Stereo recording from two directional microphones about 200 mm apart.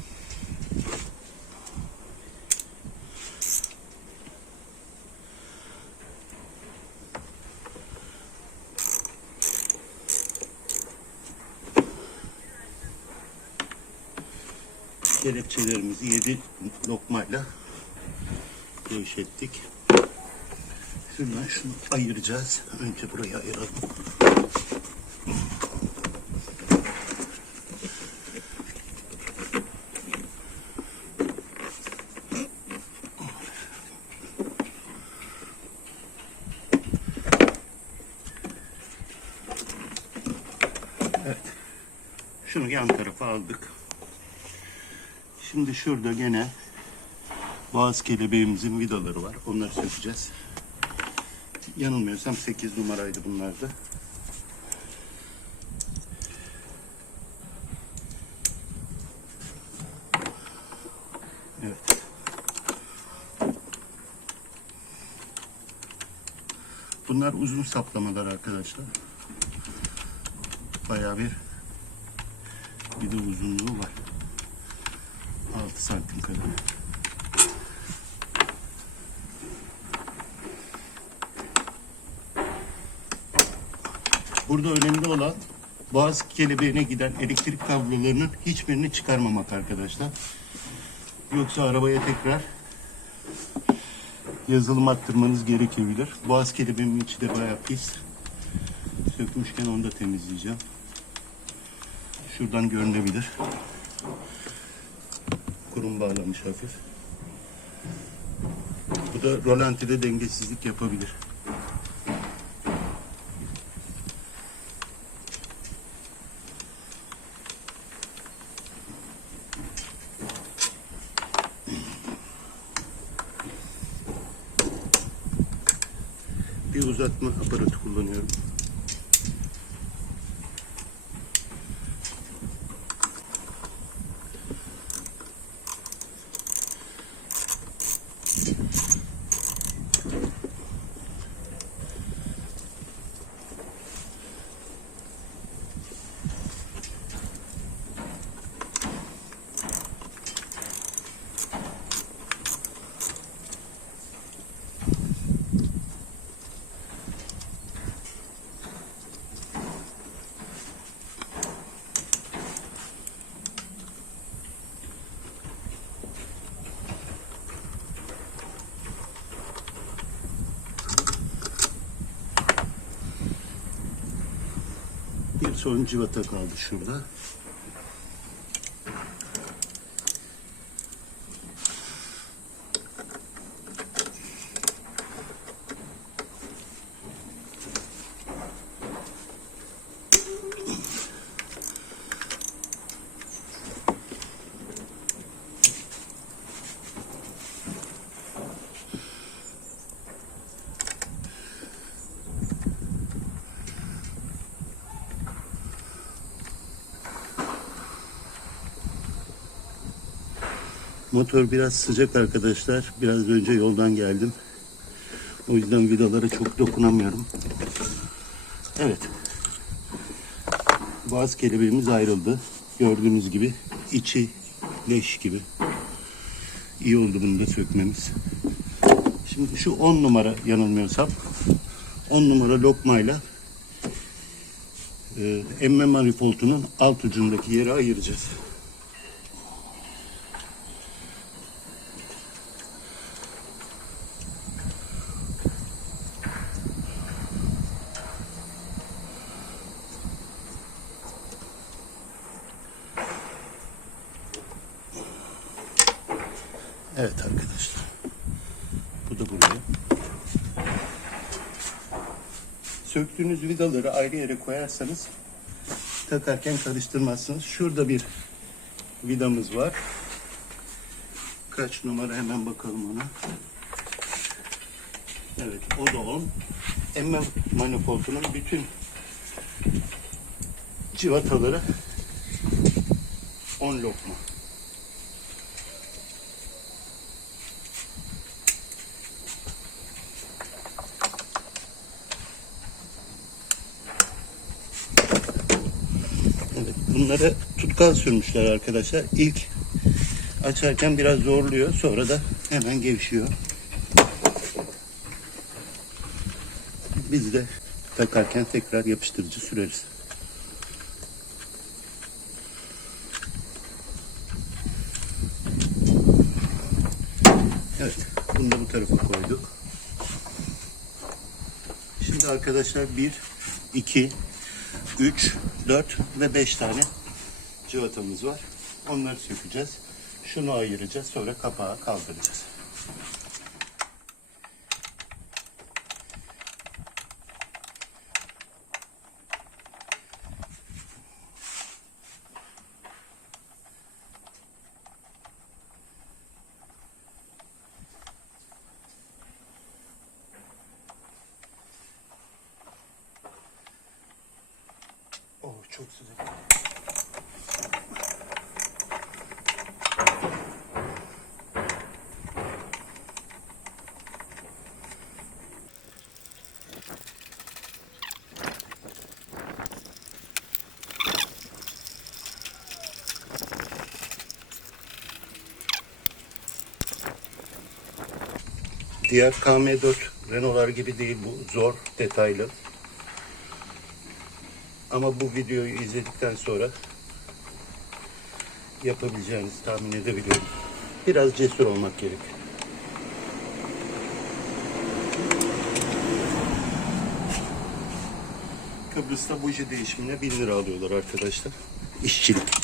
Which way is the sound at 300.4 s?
30° right (ahead or behind).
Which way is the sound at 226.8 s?
55° right (ahead or behind).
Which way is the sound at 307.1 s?
50° right (ahead or behind).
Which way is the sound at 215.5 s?
60° right (ahead or behind).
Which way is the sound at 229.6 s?
45° right (ahead or behind).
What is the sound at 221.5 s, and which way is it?
Speech, 45° right (ahead or behind).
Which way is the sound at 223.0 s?
20° right (ahead or behind).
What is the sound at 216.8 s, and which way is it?
Speech, 40° right (ahead or behind).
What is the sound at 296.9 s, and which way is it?
Speech, 30° right (ahead or behind).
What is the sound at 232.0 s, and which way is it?
Speech, 40° right (ahead or behind).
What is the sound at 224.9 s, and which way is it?
Speech, 35° right (ahead or behind).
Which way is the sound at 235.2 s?
45° right (ahead or behind).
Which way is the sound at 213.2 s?
55° right (ahead or behind).